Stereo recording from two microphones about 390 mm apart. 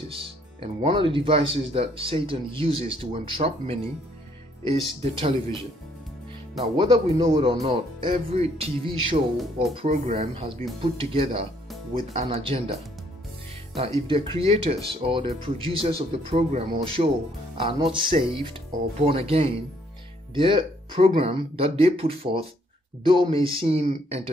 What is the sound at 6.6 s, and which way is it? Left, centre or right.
Speech, centre.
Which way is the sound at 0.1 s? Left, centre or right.
Centre.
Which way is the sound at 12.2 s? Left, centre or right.
Centre.